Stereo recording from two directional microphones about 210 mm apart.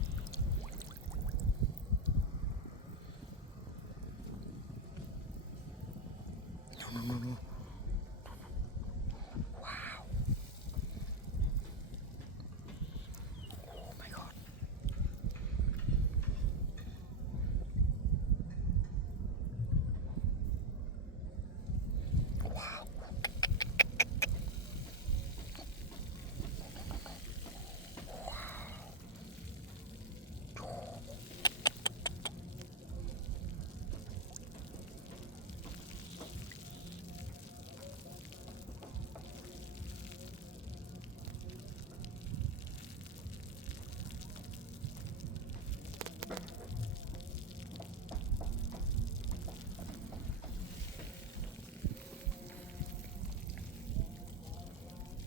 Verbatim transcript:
No, no, no. Wow. Oh my God. Wow.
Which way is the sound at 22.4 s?
15° left (ahead or behind).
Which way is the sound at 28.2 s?
10° left (ahead or behind).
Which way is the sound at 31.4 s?
20° left (ahead or behind).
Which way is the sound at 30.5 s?
10° left (ahead or behind).